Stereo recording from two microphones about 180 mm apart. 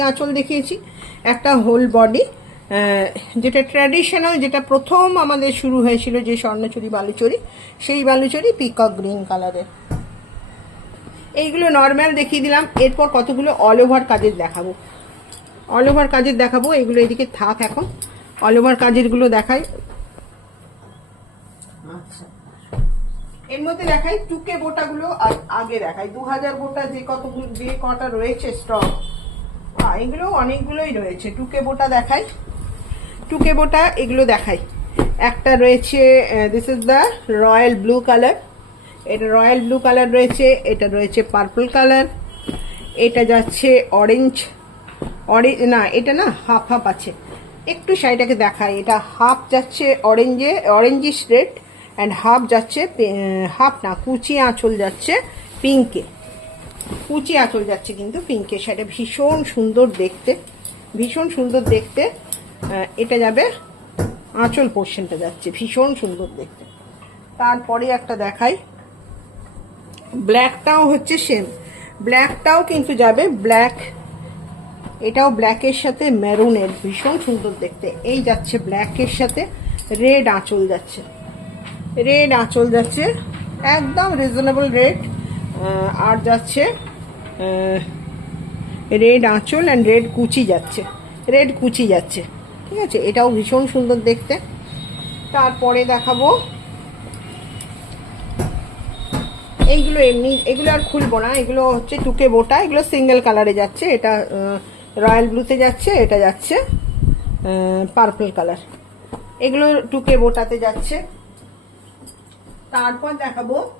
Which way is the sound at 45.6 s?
50° left (ahead or behind).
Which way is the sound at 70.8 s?
75° right (ahead or behind).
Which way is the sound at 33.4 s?
45° left (ahead or behind).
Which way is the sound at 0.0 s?
20° left (ahead or behind).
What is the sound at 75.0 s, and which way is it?
A woman's voice, 25° left (ahead or behind).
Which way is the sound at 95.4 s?
45° left (ahead or behind).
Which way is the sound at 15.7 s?
40° left (ahead or behind).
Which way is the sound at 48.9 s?
25° left (ahead or behind).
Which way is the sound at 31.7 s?
40° left (ahead or behind).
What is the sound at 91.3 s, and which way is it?
A woman's voice, 45° left (ahead or behind).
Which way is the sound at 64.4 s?
55° left (ahead or behind).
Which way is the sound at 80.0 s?
35° left (ahead or behind).